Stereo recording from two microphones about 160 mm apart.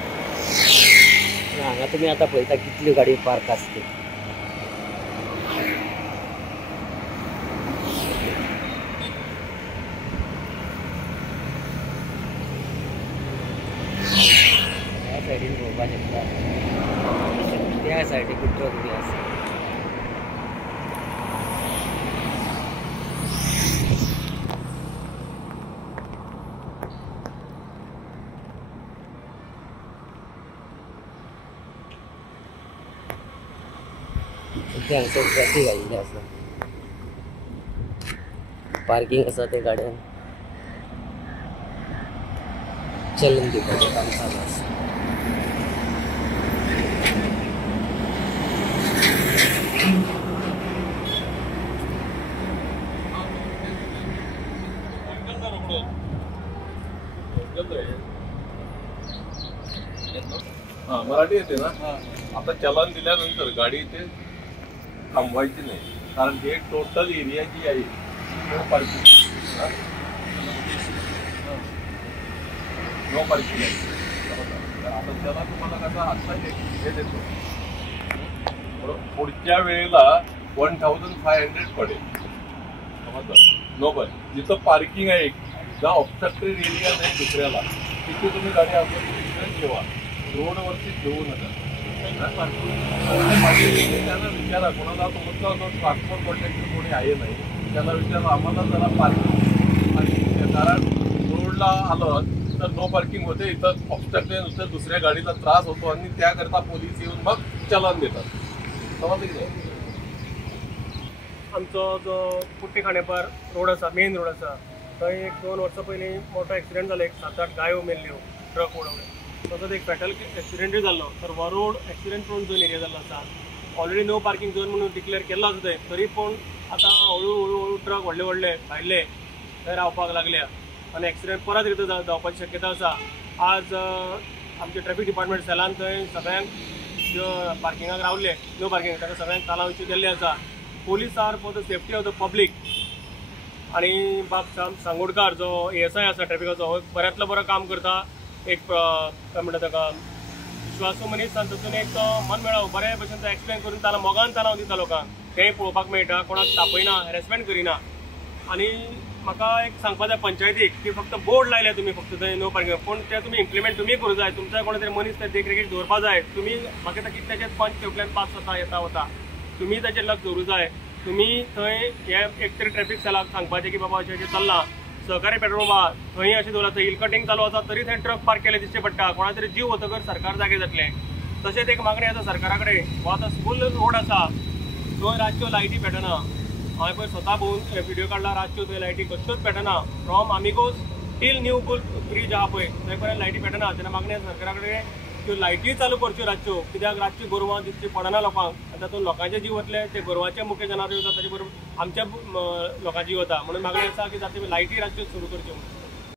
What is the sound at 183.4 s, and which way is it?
Speech, 15° left (ahead or behind).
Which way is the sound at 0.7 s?
80° right.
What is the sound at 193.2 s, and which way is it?
Speech, 10° left (ahead or behind).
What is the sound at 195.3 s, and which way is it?
Speech, 15° left (ahead or behind).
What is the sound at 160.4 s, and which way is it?
Speech, 20° left (ahead or behind).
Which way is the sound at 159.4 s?
10° left (ahead or behind).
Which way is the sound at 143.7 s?
20° left (ahead or behind).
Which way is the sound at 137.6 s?
15° left (ahead or behind).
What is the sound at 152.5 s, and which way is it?
Speech, 10° left (ahead or behind).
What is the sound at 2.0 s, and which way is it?
Speech, 15° right (ahead or behind).